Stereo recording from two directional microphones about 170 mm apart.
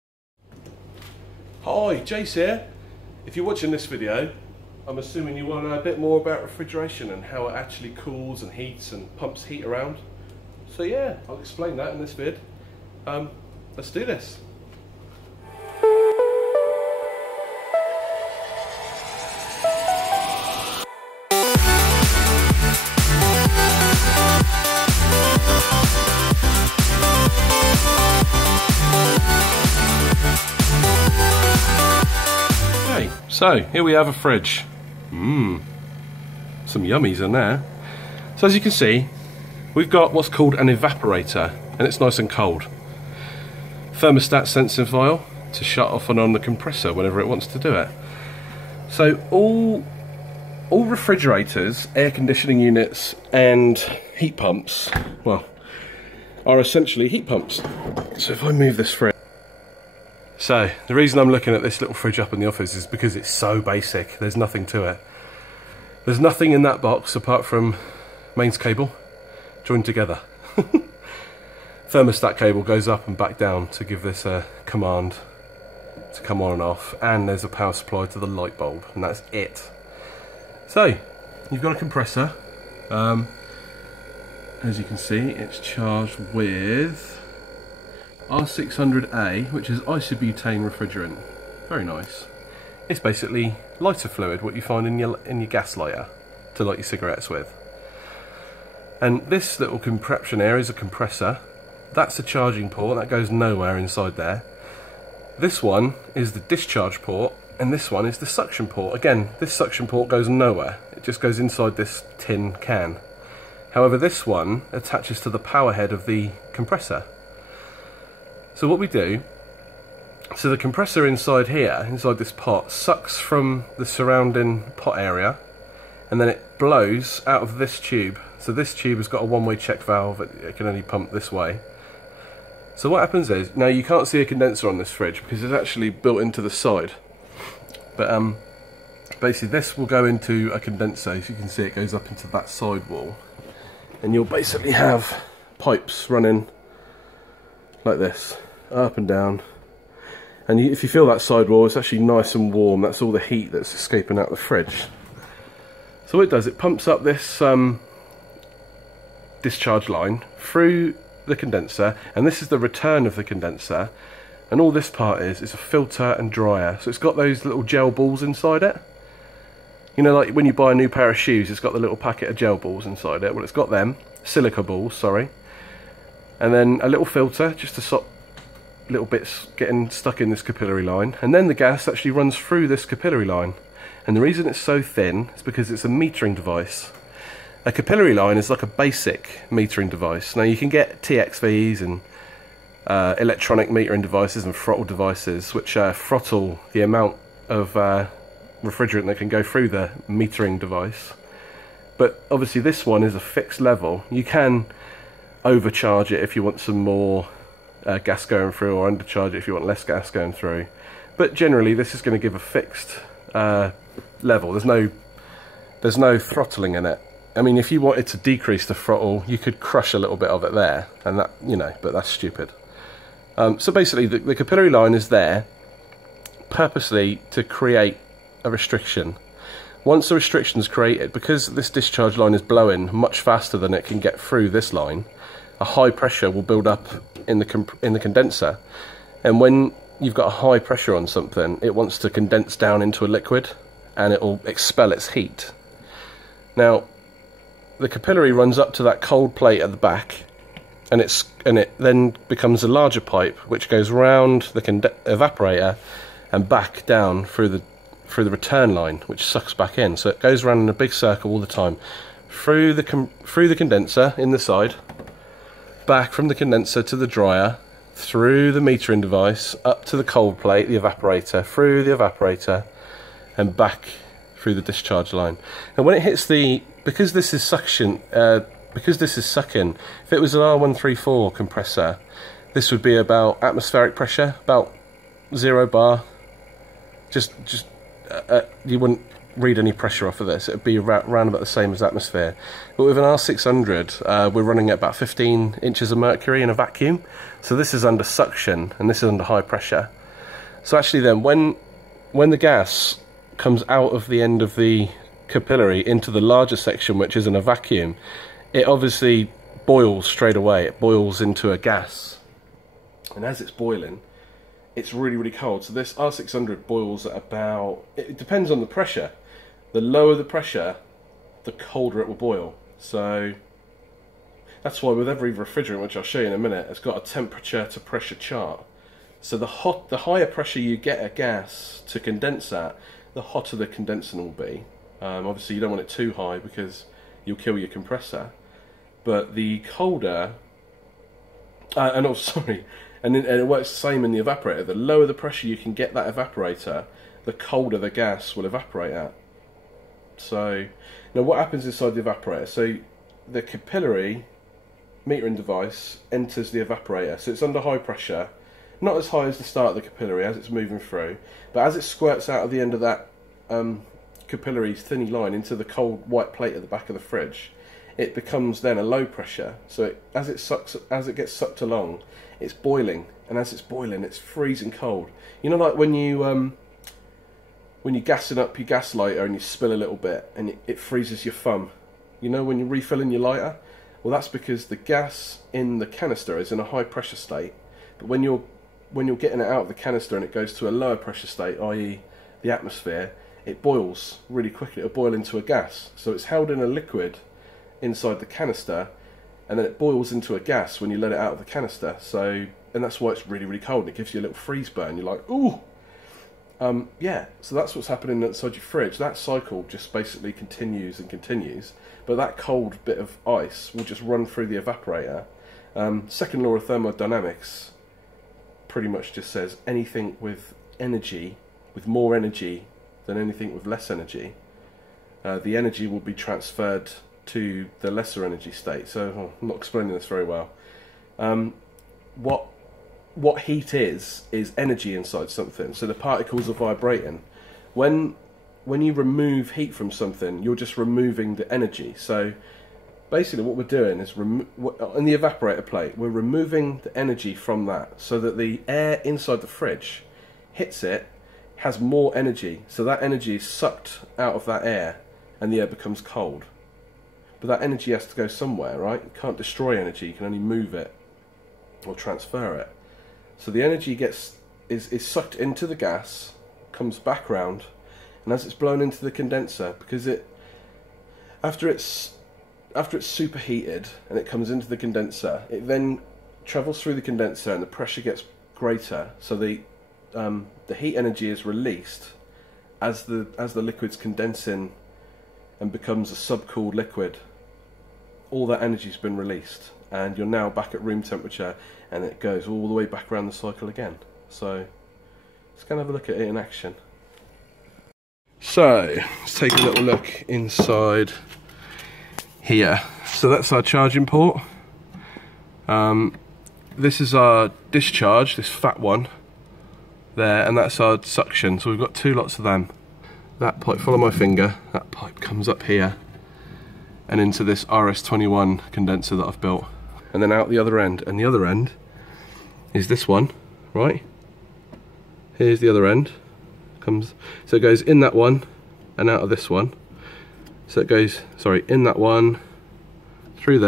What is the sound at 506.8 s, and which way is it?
Speech, 5° left (ahead or behind).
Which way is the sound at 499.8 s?
10° right (ahead or behind).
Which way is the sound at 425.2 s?
15° left (ahead or behind).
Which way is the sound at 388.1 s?
15° left (ahead or behind).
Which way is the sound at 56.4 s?
40° left (ahead or behind).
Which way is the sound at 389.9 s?
5° left (ahead or behind).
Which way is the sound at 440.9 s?
10° left (ahead or behind).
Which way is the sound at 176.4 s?
5° right (ahead or behind).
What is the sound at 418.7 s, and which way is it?
Speech, 10° left (ahead or behind).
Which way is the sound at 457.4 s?
10° left (ahead or behind).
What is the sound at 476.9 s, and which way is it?
Speech, 15° left (ahead or behind).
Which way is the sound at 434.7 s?
15° left (ahead or behind).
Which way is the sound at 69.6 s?
15° right (ahead or behind).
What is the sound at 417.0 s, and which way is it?
Speech, 15° left (ahead or behind).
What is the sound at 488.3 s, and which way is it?
Speech, 10° left (ahead or behind).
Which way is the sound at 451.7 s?
5° left (ahead or behind).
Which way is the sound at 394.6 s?
10° left (ahead or behind).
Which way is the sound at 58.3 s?
25° left (ahead or behind).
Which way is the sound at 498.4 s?
5° left (ahead or behind).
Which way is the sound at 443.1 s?
10° left (ahead or behind).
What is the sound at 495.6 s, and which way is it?
Speech, 5° left (ahead or behind).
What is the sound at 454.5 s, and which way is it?
Speech, 15° left (ahead or behind).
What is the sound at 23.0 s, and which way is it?
Music, centre (ahead or behind).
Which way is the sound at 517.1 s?
Centre (ahead or behind).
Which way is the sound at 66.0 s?
10° right (ahead or behind).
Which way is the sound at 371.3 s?
20° left (ahead or behind).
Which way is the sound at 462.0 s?
15° left (ahead or behind).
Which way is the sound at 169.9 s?
5° right (ahead or behind).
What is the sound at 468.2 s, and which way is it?
Speech, 15° left (ahead or behind).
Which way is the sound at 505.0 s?
10° left (ahead or behind).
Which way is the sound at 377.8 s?
15° left (ahead or behind).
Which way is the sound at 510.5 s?
Centre (ahead or behind).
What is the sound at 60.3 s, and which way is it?
Speech, 5° right (ahead or behind).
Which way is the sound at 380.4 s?
Centre (ahead or behind).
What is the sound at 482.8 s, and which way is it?
Speech, 5° left (ahead or behind).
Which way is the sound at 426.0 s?
10° left (ahead or behind).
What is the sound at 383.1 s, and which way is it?
Speech, 20° left (ahead or behind).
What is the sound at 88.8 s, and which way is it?
Speech, 5° right (ahead or behind).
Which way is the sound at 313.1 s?
15° left (ahead or behind).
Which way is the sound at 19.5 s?
Centre (ahead or behind).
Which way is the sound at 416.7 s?
5° left (ahead or behind).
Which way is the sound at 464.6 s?
15° left (ahead or behind).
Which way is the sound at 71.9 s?
10° right (ahead or behind).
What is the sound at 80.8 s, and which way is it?
Speech, 15° right (ahead or behind).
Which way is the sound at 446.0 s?
5° left (ahead or behind).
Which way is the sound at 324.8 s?
5° left (ahead or behind).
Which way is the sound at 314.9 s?
5° left (ahead or behind).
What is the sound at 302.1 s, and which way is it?
Speech, 10° right (ahead or behind).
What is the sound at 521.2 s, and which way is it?
Speech, 15° left (ahead or behind).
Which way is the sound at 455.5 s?
5° left (ahead or behind).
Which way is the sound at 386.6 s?
5° left (ahead or behind).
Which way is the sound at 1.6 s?
Centre (ahead or behind).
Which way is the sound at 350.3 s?
10° left (ahead or behind).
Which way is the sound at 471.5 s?
15° left (ahead or behind).